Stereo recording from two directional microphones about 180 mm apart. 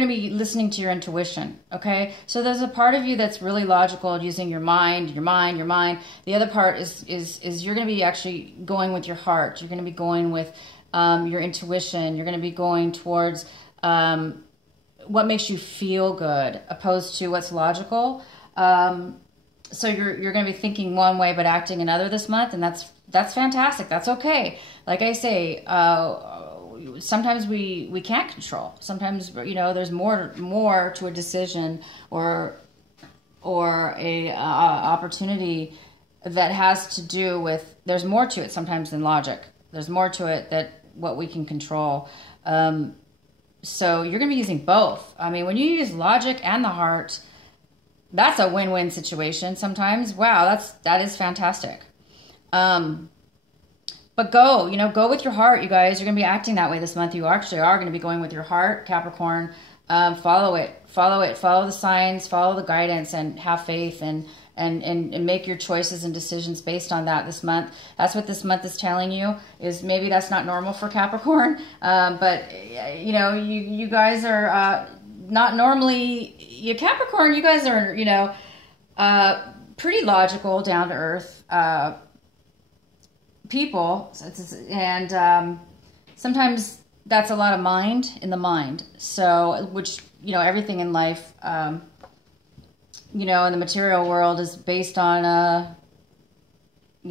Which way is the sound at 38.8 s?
30° right (ahead or behind).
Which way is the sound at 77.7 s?
35° right (ahead or behind).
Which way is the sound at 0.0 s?
25° right (ahead or behind).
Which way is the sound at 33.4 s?
30° right (ahead or behind).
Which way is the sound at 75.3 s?
20° right (ahead or behind).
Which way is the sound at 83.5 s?
20° right (ahead or behind).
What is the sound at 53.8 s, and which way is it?
Speech, 30° right (ahead or behind).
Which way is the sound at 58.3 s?
25° right (ahead or behind).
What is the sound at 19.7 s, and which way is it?
A woman's voice, 25° right (ahead or behind).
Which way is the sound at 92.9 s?
25° right (ahead or behind).